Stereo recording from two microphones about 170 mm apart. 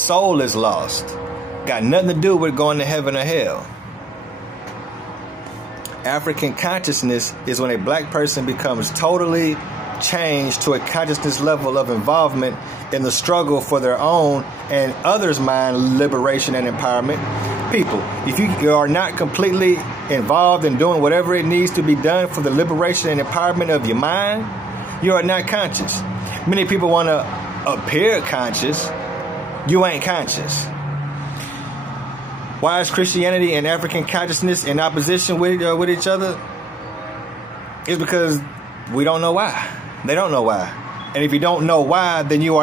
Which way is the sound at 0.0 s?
10° left (ahead or behind).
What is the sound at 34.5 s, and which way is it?
A man's voice, 10° left (ahead or behind).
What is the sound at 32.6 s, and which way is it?
A man's voice, 10° left (ahead or behind).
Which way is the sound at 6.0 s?
15° left (ahead or behind).